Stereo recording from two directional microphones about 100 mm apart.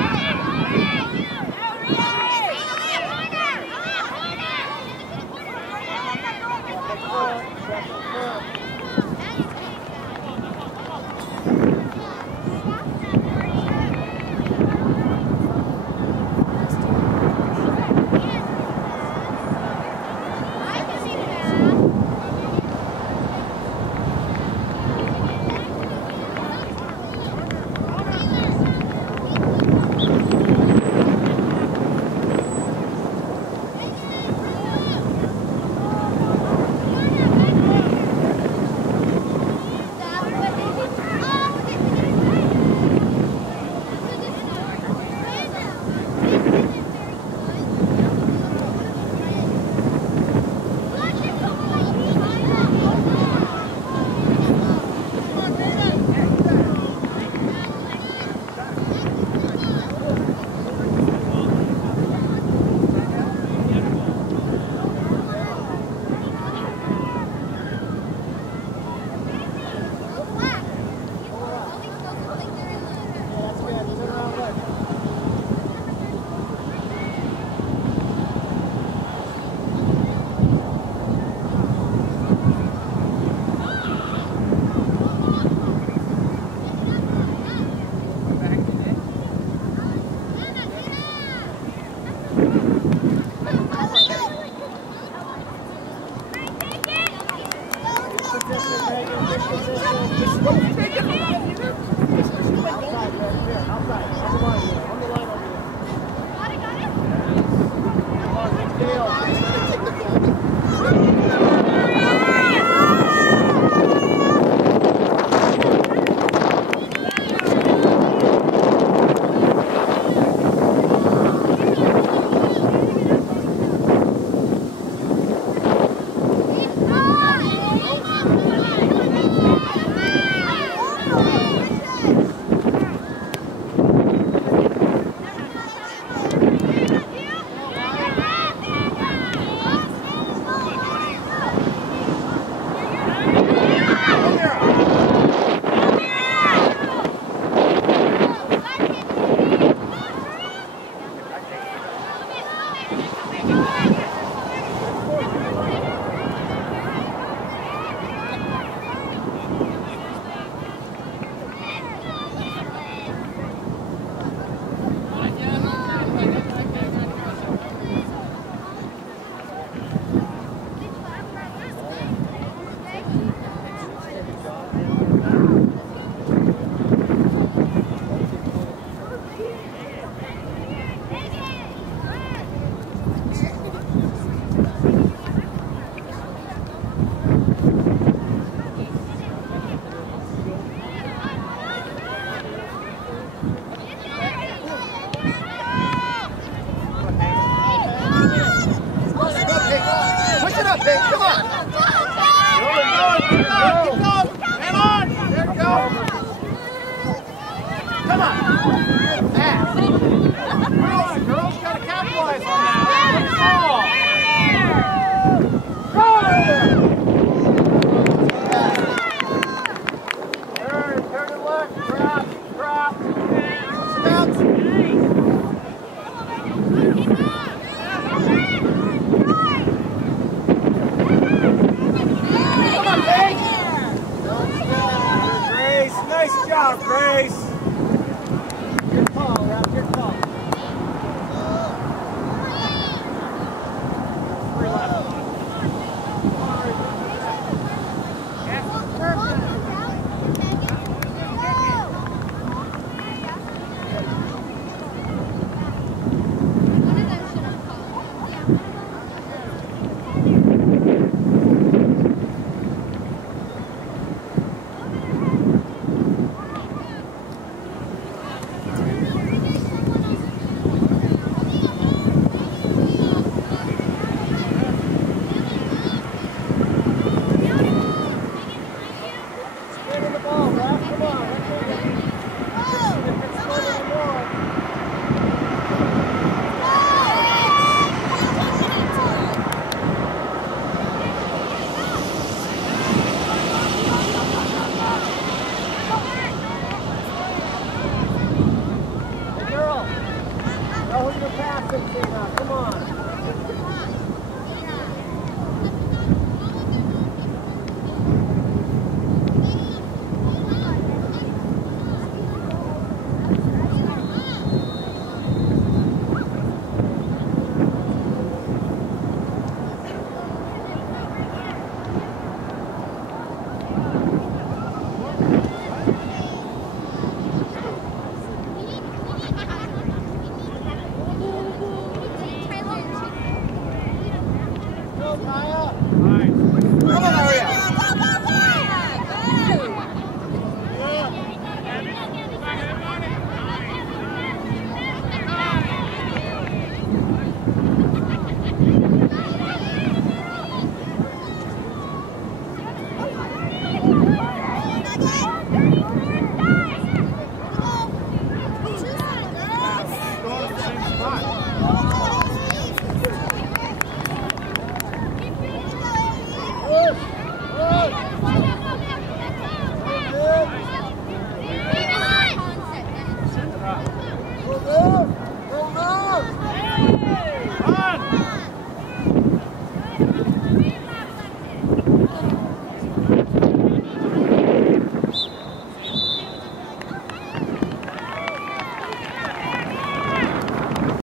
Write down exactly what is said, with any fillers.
Come on. Pass. Come on, girls. You gotta capitalize on that. Turn, turn and look. Drop, drop. Bounce. Come on, Grace. Grace, nice job, Grace. Good call, Rob, good call. Three left. Come on.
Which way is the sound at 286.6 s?
40° left (ahead or behind).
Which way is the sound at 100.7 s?
20° right (ahead or behind).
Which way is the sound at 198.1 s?
35° left (ahead or behind).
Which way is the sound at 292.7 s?
60° right (ahead or behind).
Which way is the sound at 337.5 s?
40° left (ahead or behind).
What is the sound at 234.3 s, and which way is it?
Boat, 25° left (ahead or behind).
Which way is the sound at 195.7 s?
5° left (ahead or behind).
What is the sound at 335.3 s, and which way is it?
Wind noise, 45° left (ahead or behind).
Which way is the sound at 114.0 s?
20° right (ahead or behind).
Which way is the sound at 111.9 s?
5° left (ahead or behind).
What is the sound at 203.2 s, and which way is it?
Run, 5° right (ahead or behind).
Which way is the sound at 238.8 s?
25° left (ahead or behind).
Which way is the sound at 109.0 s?
30° left (ahead or behind).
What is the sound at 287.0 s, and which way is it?
Run, 40° left (ahead or behind).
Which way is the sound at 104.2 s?
45° left (ahead or behind).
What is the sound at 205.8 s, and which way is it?
Vehicle, 30° left (ahead or behind).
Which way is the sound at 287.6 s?
15° left (ahead or behind).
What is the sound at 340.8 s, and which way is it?
Vehicle, 50° left (ahead or behind).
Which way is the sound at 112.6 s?
20° right (ahead or behind).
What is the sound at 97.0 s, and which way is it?
Run, 40° left (ahead or behind).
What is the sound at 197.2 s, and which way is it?
Vehicle, 50° left (ahead or behind).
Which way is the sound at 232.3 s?
30° left (ahead or behind).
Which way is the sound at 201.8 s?
55° right (ahead or behind).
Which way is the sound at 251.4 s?
35° left (ahead or behind).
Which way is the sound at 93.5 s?
Centre (ahead or behind).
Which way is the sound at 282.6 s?
40° left (ahead or behind).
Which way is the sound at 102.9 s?
25° left (ahead or behind).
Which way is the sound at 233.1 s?
35° left (ahead or behind).